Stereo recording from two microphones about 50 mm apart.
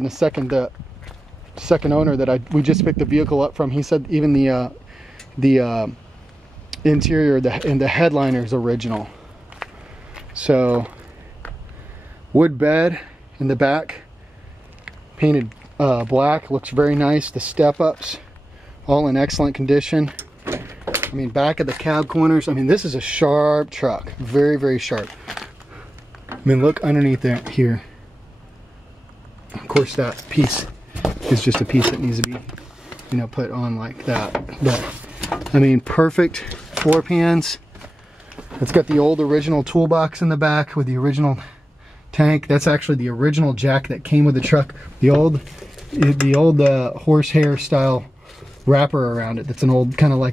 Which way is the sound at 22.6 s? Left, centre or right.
Centre.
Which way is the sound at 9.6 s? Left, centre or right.
Centre.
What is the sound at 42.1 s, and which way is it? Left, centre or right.
Speech, centre.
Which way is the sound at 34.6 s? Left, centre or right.
Right.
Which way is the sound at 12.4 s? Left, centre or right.
Right.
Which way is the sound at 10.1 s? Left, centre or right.
Right.